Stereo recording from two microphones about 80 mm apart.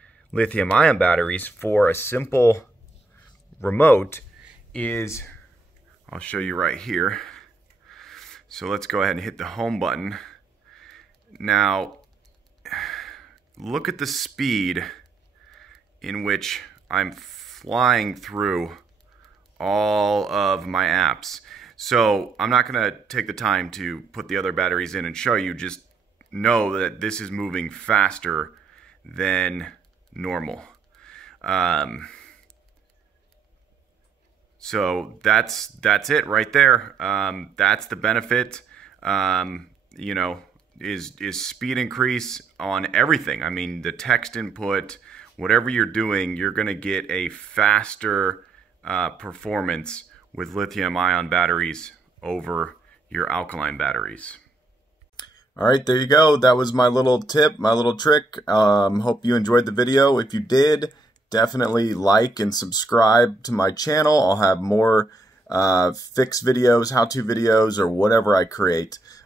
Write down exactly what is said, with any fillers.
lithium-ion batteries for a simple remote is, I'll show you right here. So let's go ahead and hit the home button. Now, look at the speed in which I'm flying through all of my apps. So I'm not gonna take the time to put the other batteries in and show you, just know that this is moving faster than normal. Um, so that's that's it right there. Um, that's the benefit. Um, you know, is is speed increase on everything. I mean, the text input, whatever you're doing, you're going to get a faster uh, performance with lithium-ion batteries over your alkaline batteries. All right, there you go. That was my little tip, my little trick. Um, hope you enjoyed the video. If you did, definitely like and subscribe to my channel. I'll have more uh, fix videos, how-to videos, or whatever I create.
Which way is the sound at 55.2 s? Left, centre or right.
Left.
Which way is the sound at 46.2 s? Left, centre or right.
Centre.